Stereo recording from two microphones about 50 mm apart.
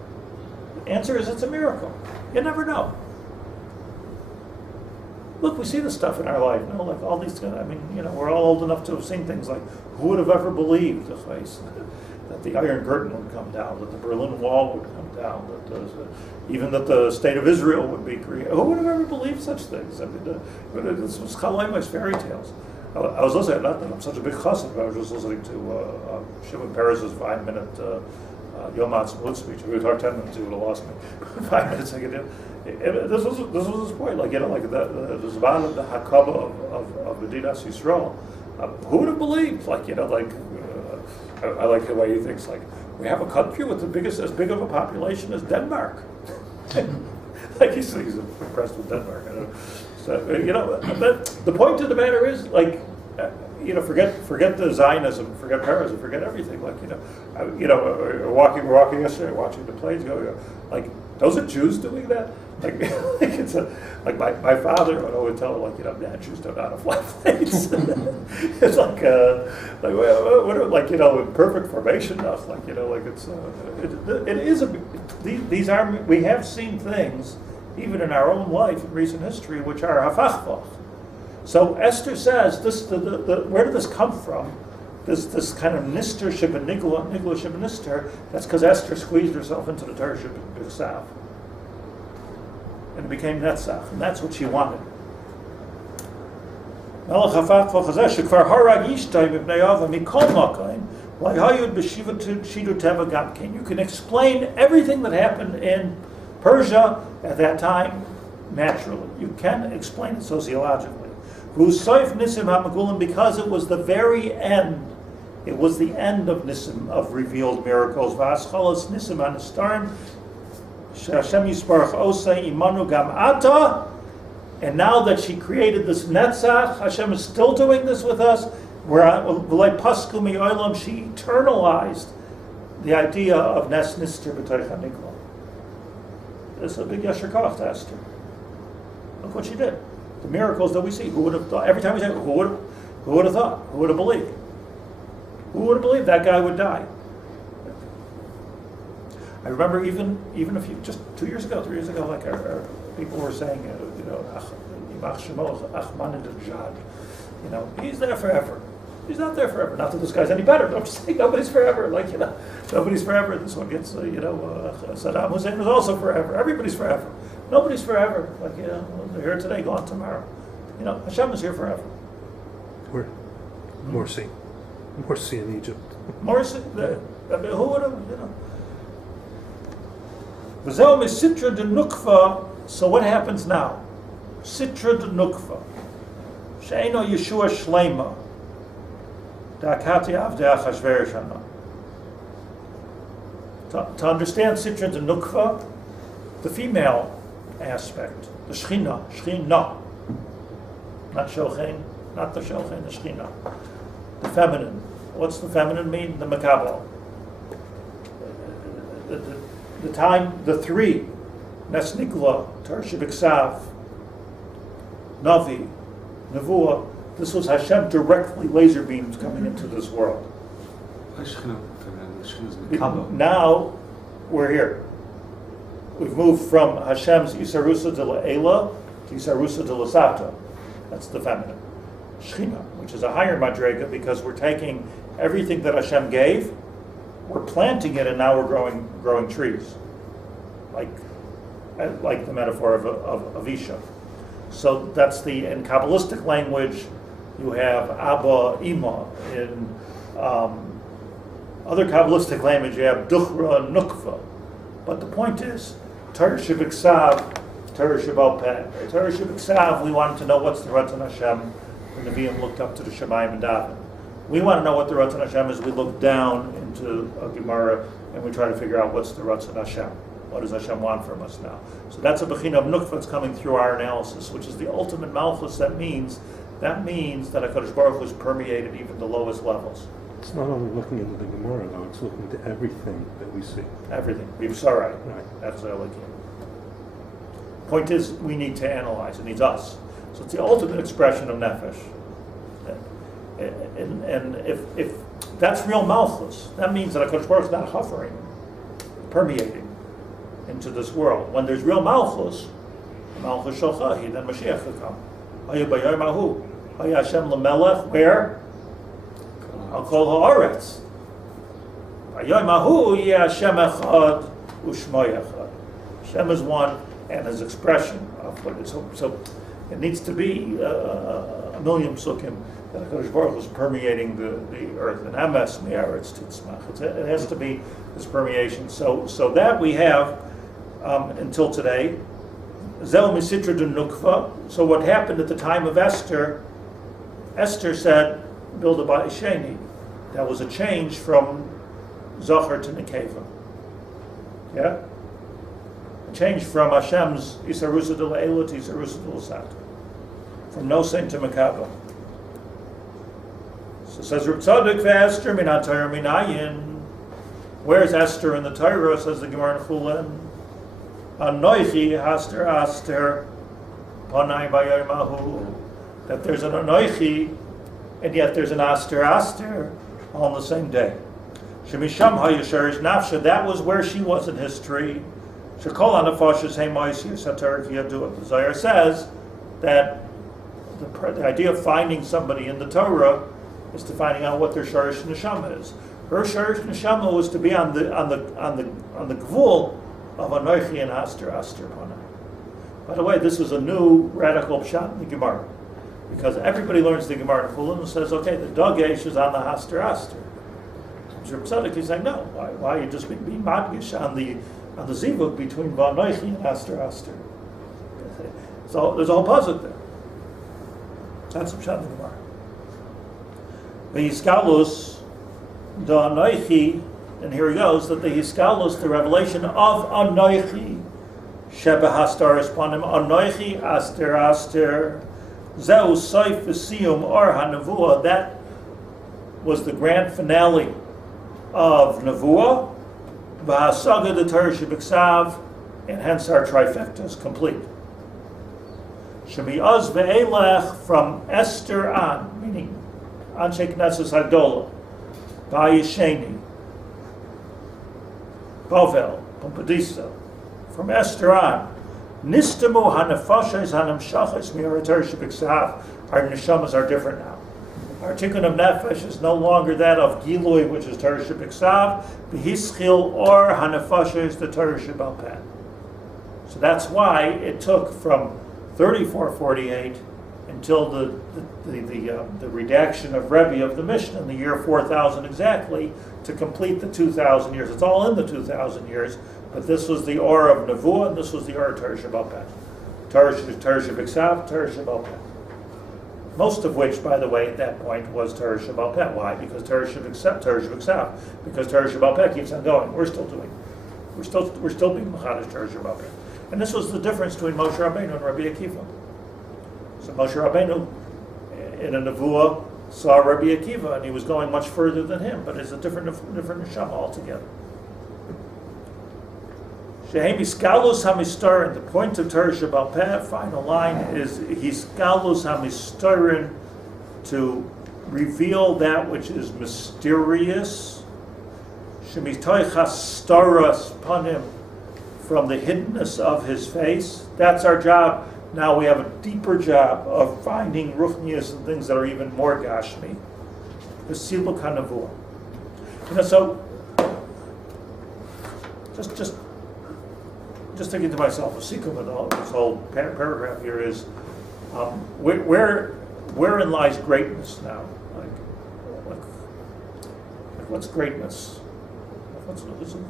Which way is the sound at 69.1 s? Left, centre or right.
Centre.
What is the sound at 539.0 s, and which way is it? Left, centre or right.
A man's voice, centre.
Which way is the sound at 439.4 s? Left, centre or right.
Centre.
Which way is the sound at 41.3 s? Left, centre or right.
Centre.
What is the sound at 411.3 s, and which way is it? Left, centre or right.
A man's voice, centre.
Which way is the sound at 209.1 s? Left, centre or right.
Centre.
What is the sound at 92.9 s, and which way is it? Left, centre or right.
A man's voice, centre.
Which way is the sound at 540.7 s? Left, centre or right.
Centre.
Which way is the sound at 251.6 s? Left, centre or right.
Centre.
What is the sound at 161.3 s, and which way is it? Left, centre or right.
A man's voice, centre.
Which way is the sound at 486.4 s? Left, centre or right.
Centre.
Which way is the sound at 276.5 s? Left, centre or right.
Centre.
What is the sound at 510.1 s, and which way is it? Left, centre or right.
Speech, centre.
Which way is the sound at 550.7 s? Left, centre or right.
Centre.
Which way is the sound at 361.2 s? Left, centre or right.
Centre.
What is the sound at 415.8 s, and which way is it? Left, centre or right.
A man's voice, centre.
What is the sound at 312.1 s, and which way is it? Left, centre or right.
A man's voice, centre.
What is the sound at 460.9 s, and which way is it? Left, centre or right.
Speech, centre.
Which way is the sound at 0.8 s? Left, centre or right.
Centre.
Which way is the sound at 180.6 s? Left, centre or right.
Centre.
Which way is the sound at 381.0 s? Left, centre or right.
Centre.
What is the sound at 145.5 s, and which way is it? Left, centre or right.
A man's voice, centre.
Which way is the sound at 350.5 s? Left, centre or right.
Centre.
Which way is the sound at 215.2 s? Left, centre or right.
Centre.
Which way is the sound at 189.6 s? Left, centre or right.
Centre.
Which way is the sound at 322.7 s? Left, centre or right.
Centre.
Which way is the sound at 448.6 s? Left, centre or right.
Centre.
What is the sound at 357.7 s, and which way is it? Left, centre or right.
A man's voice, centre.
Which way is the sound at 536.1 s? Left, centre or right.
Centre.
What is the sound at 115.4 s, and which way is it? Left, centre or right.
Speech, centre.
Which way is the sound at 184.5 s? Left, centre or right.
Centre.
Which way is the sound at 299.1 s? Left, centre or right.
Centre.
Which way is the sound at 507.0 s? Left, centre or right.
Centre.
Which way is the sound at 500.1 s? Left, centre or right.
Centre.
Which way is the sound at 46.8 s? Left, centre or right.
Centre.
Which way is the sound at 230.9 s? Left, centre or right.
Centre.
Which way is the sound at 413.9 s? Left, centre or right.
Centre.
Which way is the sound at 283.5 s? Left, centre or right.
Centre.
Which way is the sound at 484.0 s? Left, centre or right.
Centre.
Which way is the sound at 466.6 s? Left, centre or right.
Centre.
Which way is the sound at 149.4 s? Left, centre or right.
Centre.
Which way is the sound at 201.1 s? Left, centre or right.
Centre.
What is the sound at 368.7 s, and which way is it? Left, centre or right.
A man's voice, centre.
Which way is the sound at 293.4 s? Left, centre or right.
Centre.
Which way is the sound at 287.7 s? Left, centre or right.
Centre.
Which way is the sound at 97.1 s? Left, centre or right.
Centre.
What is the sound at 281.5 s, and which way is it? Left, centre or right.
A man's voice, left.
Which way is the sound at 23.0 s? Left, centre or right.
Centre.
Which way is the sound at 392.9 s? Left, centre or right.
Centre.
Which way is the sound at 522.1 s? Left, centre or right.
Centre.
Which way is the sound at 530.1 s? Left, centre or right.
Centre.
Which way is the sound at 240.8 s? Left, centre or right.
Centre.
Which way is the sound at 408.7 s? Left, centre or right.
Centre.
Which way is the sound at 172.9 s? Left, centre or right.
Centre.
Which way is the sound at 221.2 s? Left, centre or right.
Centre.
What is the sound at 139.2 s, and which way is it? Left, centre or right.
A man's voice, centre.